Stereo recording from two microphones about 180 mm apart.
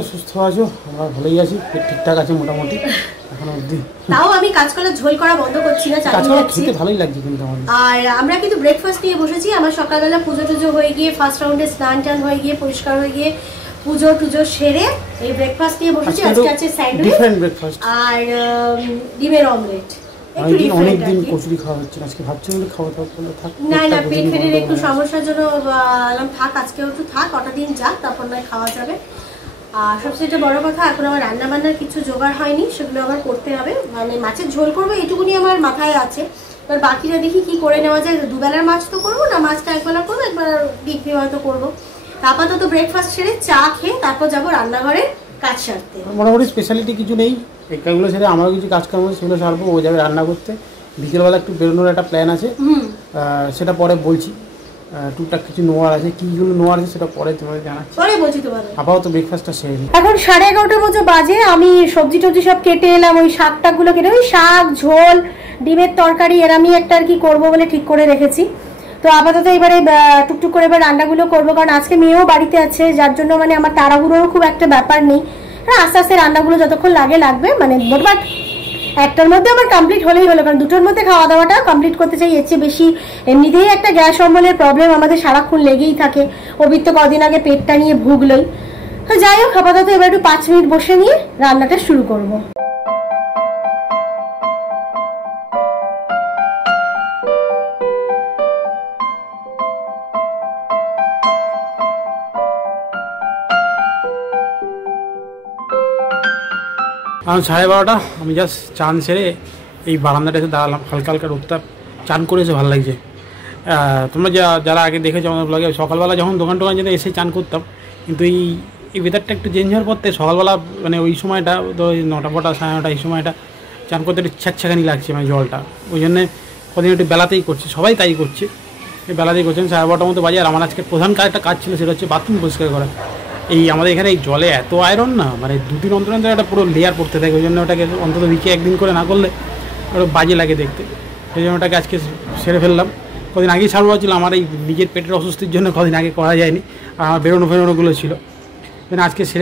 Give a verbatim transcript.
সুস্থ আছো? আমরা ভালোই আছি, ঠিকঠাক আছে মোটামুটি এখনো অবধি। তাও আমি কাঁচকলার ঝোল করা বন্ধ করছি না, কাঁচকলা খেতে ভালোই লাগছে কিন্তু আমাদের। আর আমরা কিন্তু ব্রেকফাস্ট নিয়ে বসেছি। আমার সকালবেলা পুজো টুজো হয়ে গিয়ে ফার্স্ট রাউন্ডে স্নান টান হয়ে গিয়ে পরিষ্কার হয়ে গিয়ে পুজো টুজো সেরে এই ব্রেকফাস্ট নিয়ে বসেছি। আজকে আছে স্যান্ডউইচ ডিফারেন্ট ব্রেকফাস্ট আর ডিমের অমলেট। অনেক দিন কচুরি খাওয়া হচ্ছে, আজকে ভাবছি না খাওয়া দাওয়া করলে থাক। না না পেট ফেটের একটু সমস্যার জন্য থাক, আজকেও একটু থাক, কটা দিন যাক, তারপর নয় খাওয়া যাবে। আর সবচেয়ে বড় কথা এখন আমার রান্না বান্নার কিছু জোগাড় হয়নি, সেগুলো আমার করতে হবে। মানে মাছের ঝোল করবো এটুকুনি আমার মাথায় আছে, এবার বাকিটা দেখি কি করে নেওয়া যায়। দুবেলার মাছ তো করবো না, মাছটা একবেলা করবো, একবার ডিপি হয়তো করবো। আপাতত ব্রেকফাস্ট সেরে চা খেয়ে তারপর যাবো রান্নাঘরে কাজ সারতে। মোটামুটি স্পেশালিটি কিছু নেই, এগুলো ছেড়ে আমার কিছু কাজকর্ম সেগুলো সারবো, ও যাবে রান্না করতে। বিকেলবেলা একটু বেরোনোর একটা প্ল্যান আছে, সেটা পরে বলছি। টুকটাক কিছু নোয়ার আছে, কিগুলো নোয়ার আছে সেটা পরে তোমাদের জানাচ্ছি, পরে বলছি তোমাদের। আপাতত ব্রেকফাস্টটা সেরে নিই। এখন সাড়ে এগারোটার মতো বাজে, আমি সবজি টবজি সব কেটে এলাম, ওই শাক টাকগুলো কেটে, ওই শাক ঝোল ডিমের তরকারি এর আমি একটা আর কি করবো বলে ঠিক করে রেখেছি। তো আপাতত এবারে টুকটুক করে এবার রান্নাগুলো করবো, কারণ আজকে মেয়েও বাড়িতে আছে, যার জন্য মানে আমার তাড়াহুড়োর খুব একটা ব্যাপার নেই। হ্যাঁ আস্তে আস্তে রান্নাগুলো যতক্ষণ লাগে লাগবে, মানে মোটমাট একটার মধ্যে আমার কমপ্লিট হলেই হলো, কারণ দুটোর মধ্যে খাওয়া দাওয়াটা কমপ্লিট করতে চাই। এর চেয়ে বেশি এমনিতেই একটা গ্যাস অম্বলের প্রবলেম আমাদের সারাক্ষণ লেগেই থাকে, অভিজ্ঞ কদিন আগে পেটটা নিয়ে ভুগলই। তো যাই হোক আপাতত এবার একটু পাঁচ মিনিট বসে নিয়ে রান্নাটা শুরু করবো। কারণ সাড়ে বারোটা, আমি জাস্ট চান সেরে এই বারান্দাটা এসে দাঁড়ালাম, হালকা হালকা রোদটা, চান করে এসে ভালো লাগছে। তোমরা যা যারা আগে দেখেছো আমাদের ব্লগে, সকালবেলা যখন দোকান টোকান যেতে এসে চান করতাম, কিন্তু এই এই ওয়েদারটা একটু চেঞ্জ হওয়ার পর থেকে সকালবেলা মানে ওই সময়টা তো নটা ফটা সাড়ে নটা এই সময়টা চান করতে একটু ছ্যাঁকছ্যাঁকানি লাগছে মানে জলটা, ওই জন্যে কদিন একটু বেলাতেই করছে, সবাই তাই করছে, এই বেলাতেই করছেন। সাড়ে বারোটার মতো বাজে। আর আমার আজকে প্রধান কাজ একটা কাজ ছিল, সেটা হচ্ছে বাথরুম পরিষ্কার করা। এই আমাদের এখানে এই জলে এত আয়রন না, মানে দুদিন অন্তর অন্তর একটা পুরো লেয়ার পড়তে থাকে, ওই জন্য ওটাকে অন্তত উইকে একদিন করে না করলে ওটা বাজে লাগে দেখতে, সেই জন্য ওটাকে আজকে সেরে ফেললাম। কদিন আগেই ছাড়বো ছিল, আমার এই নিজের পেটের অসুস্থির জন্য কদিন আগে করা যায়নি, আর আমার বেরোনো ফেরোনোগুলো ছিল, আজকে সেরে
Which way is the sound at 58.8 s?
15° left (ahead or behind).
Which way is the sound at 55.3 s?
20° left (ahead or behind).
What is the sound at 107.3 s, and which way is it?
A man's voice, 5° left (ahead or behind).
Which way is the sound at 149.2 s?
5° left (ahead or behind).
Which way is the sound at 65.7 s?
Centre (ahead or behind).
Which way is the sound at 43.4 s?
10° right (ahead or behind).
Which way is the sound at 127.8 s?
5° right (ahead or behind).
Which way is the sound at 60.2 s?
Centre (ahead or behind).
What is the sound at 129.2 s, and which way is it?
Speech, 5° left (ahead or behind).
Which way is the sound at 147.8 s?
5° left (ahead or behind).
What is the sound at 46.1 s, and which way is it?
Speech, 20° left (ahead or behind).